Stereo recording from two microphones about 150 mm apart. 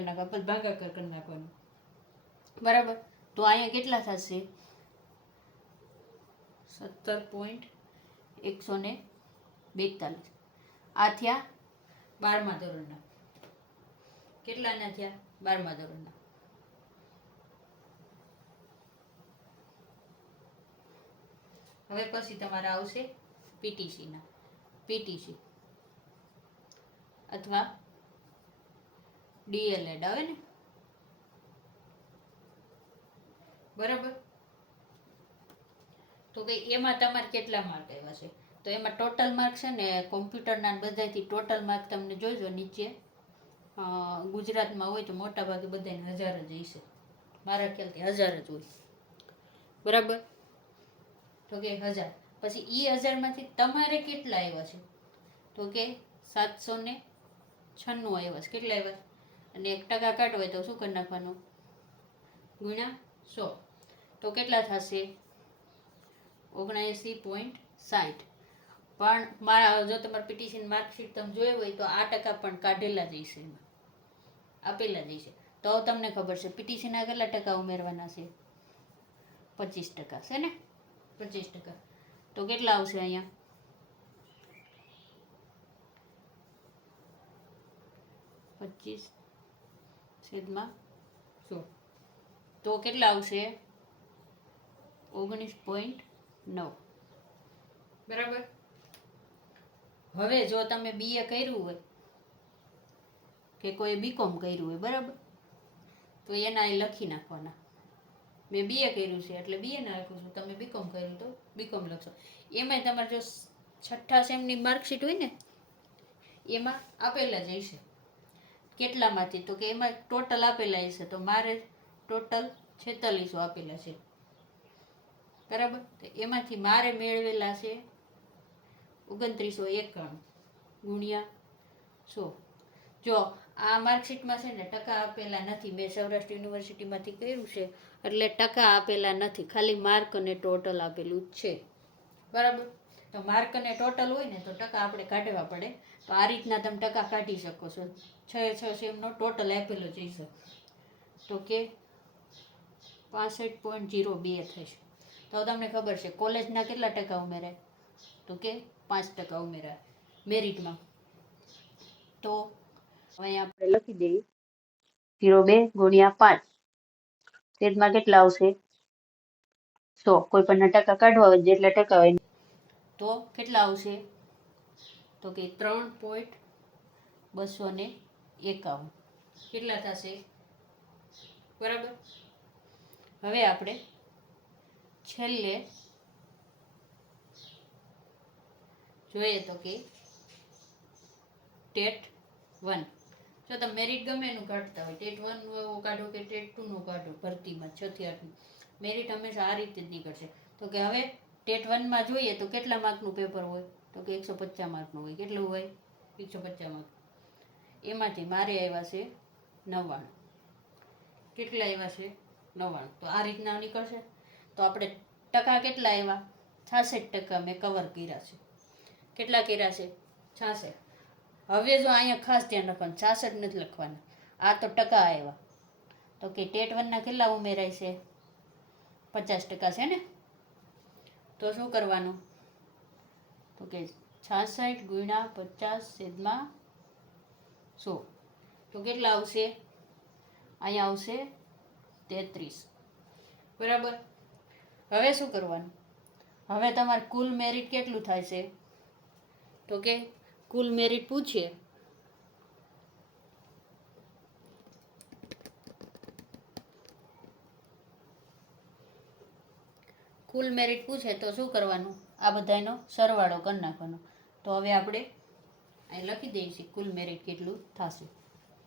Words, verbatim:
નાખવા, પછી ભાગાકાર કરી નાખવાનું, બરાબર. તો અહીંયા કેટલા થશે? સત્તર પોઈન્ટ એકસો ને બેતાલીસ. આ થયા બારમા ધોરણના. કેટલાના થયા? બારમા ધોરણના. હવે પછી તમારા આવશે પીટીસીના. પીટીસી અથવા ડીએલએડ આવે ને, બરાબર. તો કે એમાં તમારે કેટલા માર્ક આવ્યા છે? તો એમાં ટોટલ માર્ક છે ને કોમ્પ્યુટરના બધાથી ટોટલ માર્ક તમને જોઈજો નીચે. ગુજરાતમાં હોય તો મોટા ભાગે બધાને હજાર જ હશે, મારા ખ્યાલથી હજાર જ હોય, બરાબર. તો કે હજાર. પછી એ હજારમાંથી તમારે કેટલા આવ્યા છે? તો કે સાતસો ને છન્નું આવ્યા છે. કેટલા આવ્યા? અને એક ટકા કાઢવા હોય તો શું કરી નાખવાનું? ગુણ્યા સો. તો કેટલા થશે? ઓગણએંસી પોઈન્ટ સાઠ. પણ મારા જો તમારે પીટીસી માર્કશીટ તમે જોઈ હોય તો આ ટકા પણ કાઢેલા જ હશે, એમાં આપેલા જ હશે. તો તમને ખબર છે પીટીસીના કેટલા ટકા ઉમેરવાના છે? પચીસ ટકા છે ને, પચીસ ટકા. તો કેટલા આવશે અહીંયા? પચીસ છેદમાં સો. તો કેટલા આવશે? ઓગણીસ પોઈન્ટ નવ, બરાબર. હવે જો તમે બીએ કર્યું હોય કે કોઈ બીકોમ કર્યું હોય, બરાબર, તો એના એ લખી નાખવાના. મેં બીએ કર્યું છે એટલે બીએ ના લખું છું, તમે બીકોમ કર્યું તો બીકોમ લખશો. એમાંય તમારે જો છઠ્ઠા સેમની માર્કશીટ હોય ને એમાં આપેલા જ હશે કેટલામાંથી. તો કે એમાં ટોટલ આપેલા હશે. તો મારે ટોટલ છેતાલીસો આપેલા છે, બરાબર. તો એમાંથી મારે મેળવેલા છે ઓગણત્રીસો એકાણું ગુણ્યા સો. જો આ માર્કશીટમાં છે ને ટકા આપેલા નથી. મેં સૌરાષ્ટ્ર યુનિવર્સિટીમાંથી કર્યું છે એટલે ટકા આપેલા નથી, ખાલી માર્ક અને ટોટલ આપેલું જ છે, બરાબર. તો માર્ક અને ટોટલ હોય ને તો ટકા આપણે કાઢવા પડે. તો આ રીતના તમે ટકા કાઢી શકો છો. છ છ સેમનો ટોટલ આપેલો જઈશે તો કે પાસઠ પોઈન્ટ જીરો બે થશે. તો તમને ખબર છે કોલેજના કેટલા ટકા ઉમેરાય? તો કે પાંચ ટકા ઉમેરાય મેરિટમાં. તો અહીંયા આપણે લખી દઈએ જીરો બે ગુણ્યા પાંચ તેમાં કેટલા આવશે? સો. કોઈ પણ ટકા કાઢવા હોય જેટલા ટકા હોય તો કેટલા આવશે? તો કે ત્રણ પોઈન્ટ બસો ને એકાવન. કેટલા થશે? બરાબર. હવે આપણે છેલ્લે જોઈએ તો કે ટેટ વન. જો તમે મેરિટ ગમે એનું કાઢતા હોય, ટેટ વન કાઢો કે ટેટ ટુ નું કાઢો, ભરતીમાં છ થી આઠ મેરિટ હંમેશા આ રીતે જ નીકળશે. તો કે હવે ટેટ વનમાં જોઈએ તો કેટલા માર્કનું પેપર હોય? તો કે એકસો પચાસ માર્કનું હોય. કેટલું હોય? એકસો પચાસ માર્ક. એમાંથી મારે આવ્યા છે નવ્વાણું. કેટલા આવ્યા છે? નવ્વાણું. તો આ રીતના નીકળશે. તો આપણે ટકા કેટલા આવ્યા? છાસઠ ટકા મેં કવર કર્યા છે. કેટલા કર્યા છે? છાસઠ. હવે જો અહીંયા ખાસ ધ્યાન રાખવાનું, છાસઠ નથી લખવાના, આ તો ટકા આવ્યા. તો કે ટેટ વનના કેટલા ઉમેરાય છે? પચાસ ટકા છે ને. તો શું કરવાનું? તો કે છાસઠ ગુણ્યા પચાસ છેદમાં સો. તો કેટલા આવશે? અહીંયા આવશે તેત્રીસ, બરાબર. હવે શું કરવાનું? હવે તમારે કુલ મેરિટ કેટલું થાય છે? તો કે કુલ મેરિટ પૂછે કુલ મેરિટ પૂછે તો શું કરવાનું? આ બધાનો સરવાળો કરી નાખવાનો. તો હવે આપણે અહીં લખી દઈએ છીએ કુલ મેરિટ કેટલું થશે.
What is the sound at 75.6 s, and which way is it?
A woman's voice, 75° left (ahead or behind).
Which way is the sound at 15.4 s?
90° left.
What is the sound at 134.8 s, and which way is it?
A woman's voice, 75° left (ahead or behind).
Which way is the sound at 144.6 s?
75° left (ahead or behind).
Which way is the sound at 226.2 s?
50° right (ahead or behind).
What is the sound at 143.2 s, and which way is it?
A woman's voice, 90° left.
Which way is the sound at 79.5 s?
55° left (ahead or behind).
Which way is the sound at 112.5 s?
90° left.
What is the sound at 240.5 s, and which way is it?
A woman's voice, 30° right (ahead or behind).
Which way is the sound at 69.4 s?
65° left (ahead or behind).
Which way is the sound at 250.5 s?
50° right (ahead or behind).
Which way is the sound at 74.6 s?
90° left.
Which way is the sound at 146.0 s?
30° left (ahead or behind).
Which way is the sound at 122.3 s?
25° left (ahead or behind).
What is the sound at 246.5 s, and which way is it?
Speech, 40° right (ahead or behind).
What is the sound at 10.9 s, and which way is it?
A woman's voice, 25° left (ahead or behind).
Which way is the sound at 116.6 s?
35° left (ahead or behind).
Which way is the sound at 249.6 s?
90° right.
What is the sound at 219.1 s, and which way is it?
A woman's voice, 90° right.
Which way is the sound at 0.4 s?
30° left (ahead or behind).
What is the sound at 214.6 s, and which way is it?
A woman's voice, 75° right (ahead or behind).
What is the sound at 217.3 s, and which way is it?
A woman's voice, 65° right (ahead or behind).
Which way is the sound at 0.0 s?
55° left (ahead or behind).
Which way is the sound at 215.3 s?
65° right (ahead or behind).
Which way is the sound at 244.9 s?
70° right (ahead or behind).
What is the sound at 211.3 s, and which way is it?
A woman's voice, 30° right (ahead or behind).